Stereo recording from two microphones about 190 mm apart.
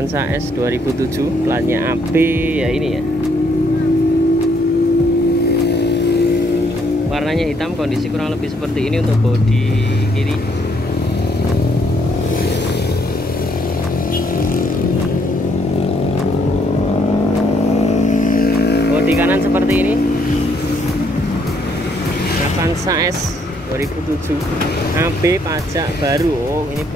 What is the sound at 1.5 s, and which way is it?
Speech, 10° right (ahead or behind).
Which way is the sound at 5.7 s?
60° left (ahead or behind).